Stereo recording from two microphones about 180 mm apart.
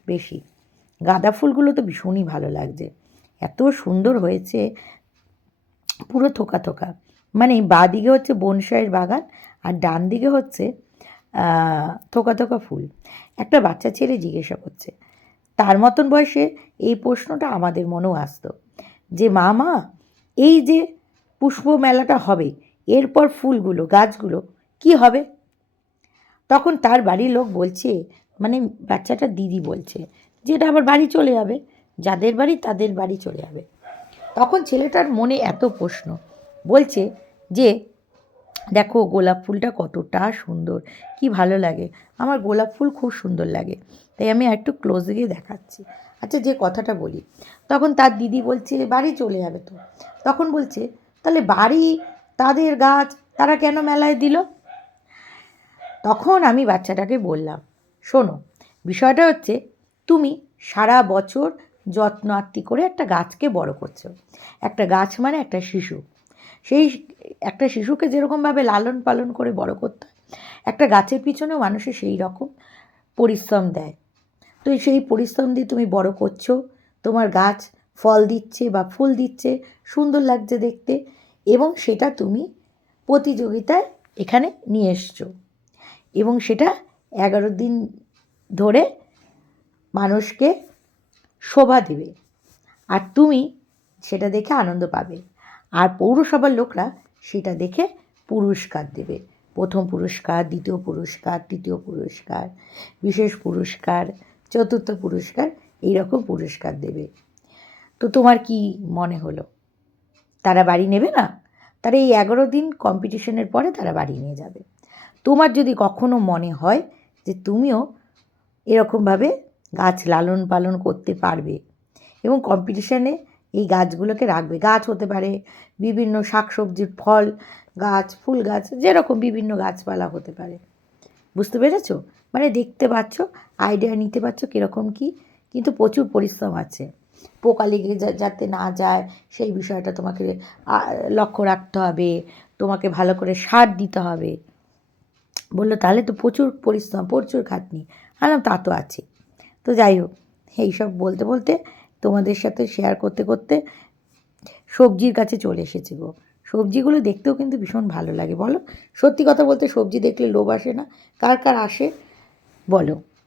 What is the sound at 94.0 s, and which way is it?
A woman's voice, 15° left (ahead or behind).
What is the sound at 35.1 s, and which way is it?
Speech, 5° left (ahead or behind).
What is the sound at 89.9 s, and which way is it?
A woman's voice, 20° left (ahead or behind).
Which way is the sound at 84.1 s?
Centre (ahead or behind).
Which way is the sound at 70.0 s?
5° left (ahead or behind).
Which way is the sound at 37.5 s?
Centre (ahead or behind).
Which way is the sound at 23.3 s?
10° left (ahead or behind).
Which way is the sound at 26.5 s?
10° left (ahead or behind).